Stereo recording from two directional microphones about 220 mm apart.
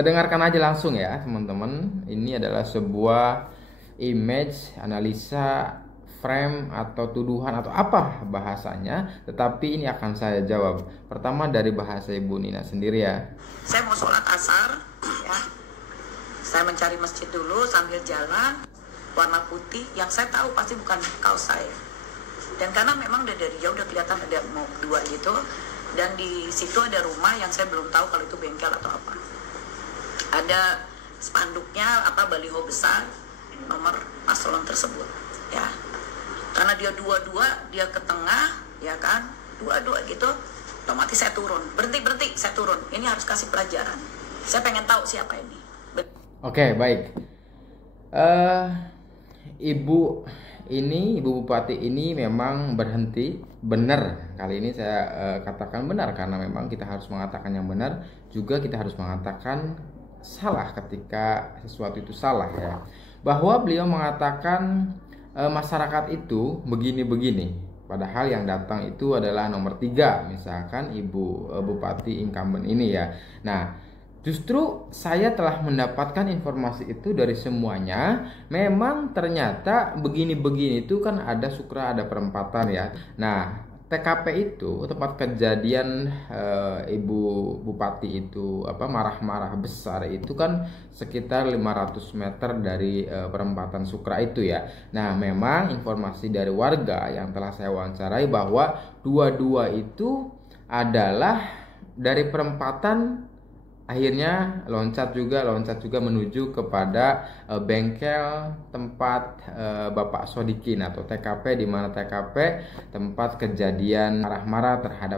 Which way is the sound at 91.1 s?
5° right (ahead or behind).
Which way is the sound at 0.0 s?
5° right (ahead or behind).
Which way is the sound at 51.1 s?
5° right (ahead or behind).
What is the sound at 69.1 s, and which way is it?
Speech, centre (ahead or behind).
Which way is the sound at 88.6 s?
5° right (ahead or behind).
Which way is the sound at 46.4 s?
10° right (ahead or behind).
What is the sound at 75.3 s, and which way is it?
Speech, centre (ahead or behind).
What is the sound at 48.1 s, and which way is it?
Speech, 5° right (ahead or behind).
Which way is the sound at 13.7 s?
55° left (ahead or behind).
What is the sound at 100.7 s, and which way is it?
Speech, 5° right (ahead or behind).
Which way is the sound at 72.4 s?
5° right (ahead or behind).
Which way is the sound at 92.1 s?
5° right (ahead or behind).